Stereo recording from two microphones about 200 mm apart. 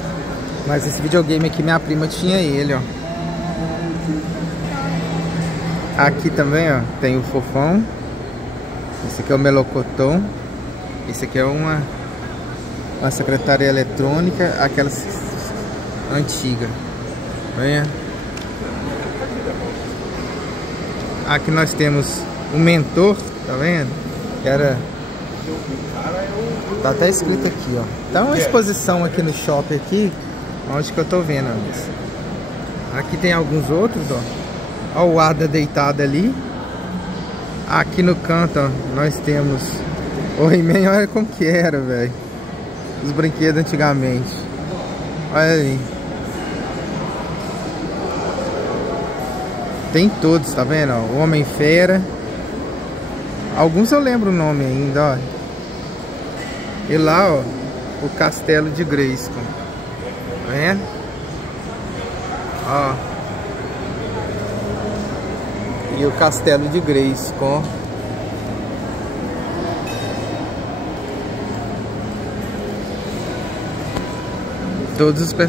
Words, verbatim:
Mas esse videogame aqui, minha prima tinha ele, ó. Aqui também, ó, tem o Fofão. Esse aqui é o Melocotão. Esse aqui é uma, uma secretária eletrônica, aquela antiga. Venha. Aqui nós temos o Mentor, tá vendo? Que era... Tá até escrito aqui, ó. Tá uma exposição aqui no shopping aqui, onde que eu tô vendo, ó. Aqui tem alguns outros, ó. Ó o Ada deitado ali. Aqui no canto, ó, nós temos o He-Man, olha como que era, velho. Os brinquedos antigamente. Olha ali. Tem todos, tá vendo? Ó, o Homem-Fera. Alguns eu lembro o nome ainda, ó. E lá, ó, o Castelo de Grayskull. Tá vendo? Ó. E o Castelo de Grayskull. Todos os personagens.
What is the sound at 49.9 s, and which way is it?
Speech, 5° left (ahead or behind).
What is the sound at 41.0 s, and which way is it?
Speech, 45° left (ahead or behind).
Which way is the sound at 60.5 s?
5° right (ahead or behind).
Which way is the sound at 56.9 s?
Centre (ahead or behind).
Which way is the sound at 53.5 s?
5° left (ahead or behind).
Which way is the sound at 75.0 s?
5° left (ahead or behind).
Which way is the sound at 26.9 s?
15° left (ahead or behind).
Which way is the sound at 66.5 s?
15° right (ahead or behind).